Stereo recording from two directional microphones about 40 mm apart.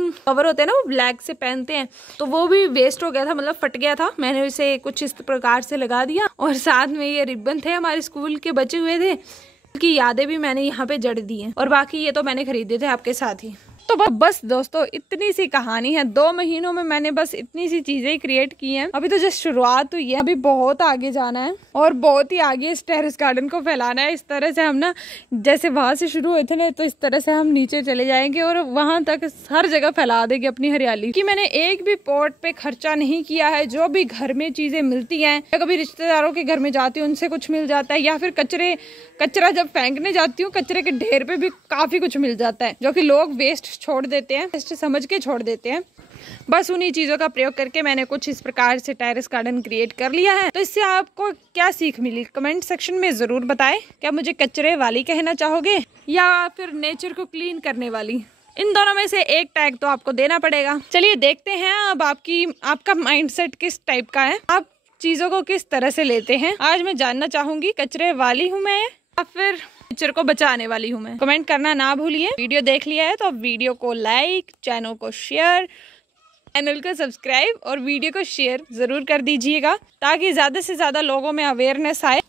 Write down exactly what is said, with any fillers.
Cover होते हैं ना वो ब्लैक से पहनते हैं, तो वो भी वेस्ट हो गया था, मतलब फट गया था। मैंने इसे कुछ इस प्रकार से लगा दिया और साथ में ये रिबन थे हमारे स्कूल के बचे हुए थे, की यादें भी मैंने यहाँ पे जड़ दी हैं। और बाकी ये तो मैंने खरीदे थे आपके साथ ही। तो बस दोस्तों इतनी सी कहानी है। दो महीनों में मैंने बस इतनी सी चीजें क्रिएट की हैं। अभी तो जस्ट शुरुआत हुई है, अभी बहुत आगे जाना है और बहुत ही आगे इस टेरेस गार्डन को फैलाना है। इस तरह से हम ना जैसे वहां से शुरू हुए थे ना, तो इस तरह से हम नीचे चले जाएंगे और वहां तक हर जगह फैला देंगे अपनी हरियाली। कि मैंने एक भी पॉट पे खर्चा नहीं किया है। जो भी घर में चीजें मिलती हैं, कभी रिश्तेदारों के घर में जाती हूँ उनसे कुछ मिल जाता है, या फिर कचरे कचरा जब फेंकने जाती हूँ कचरे के ढेर पे भी काफी कुछ मिल जाता है, जो कि लोग वेस्ट छोड़ देते हैं, वेस्ट समझ के छोड़ देते हैं। बस उन्हीं चीजों का प्रयोग करके मैंने कुछ इस प्रकार से टेरेस गार्डन क्रिएट कर लिया है। तो इससे आपको क्या सीख मिली कमेंट सेक्शन में जरूर बताएं। क्या मुझे कचरे वाली कहना चाहोगे या फिर नेचर को क्लीन करने वाली? इन दोनों में से एक टैग तो आपको देना पड़ेगा। चलिए देखते हैं अब आपकी आपका माइंडसेट किस टाइप का है, आप चीजों को किस तरह से लेते हैं। आज मैं जानना चाहूंगी कचरे वाली हूँ मैं या फिर नेचर को बचाने वाली हूँ मैं। कमेंट करना ना भूलिए। वीडियो देख लिया है तो अब वीडियो को लाइक, चैनल को शेयर, चैनल को सब्सक्राइब और वीडियो को शेयर जरूर कर दीजिएगा, ताकि ज्यादा से ज्यादा लोगों में अवेयरनेस आए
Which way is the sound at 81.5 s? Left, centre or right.
Centre.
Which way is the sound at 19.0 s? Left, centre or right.
Left.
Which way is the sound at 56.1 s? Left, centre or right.
Centre.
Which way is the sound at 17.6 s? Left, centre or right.
Centre.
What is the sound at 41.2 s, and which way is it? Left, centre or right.
A woman's voice, left.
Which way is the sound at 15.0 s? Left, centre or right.
Left.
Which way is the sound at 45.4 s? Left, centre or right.
Centre.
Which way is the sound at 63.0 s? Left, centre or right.
Left.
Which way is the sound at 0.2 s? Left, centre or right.
Left.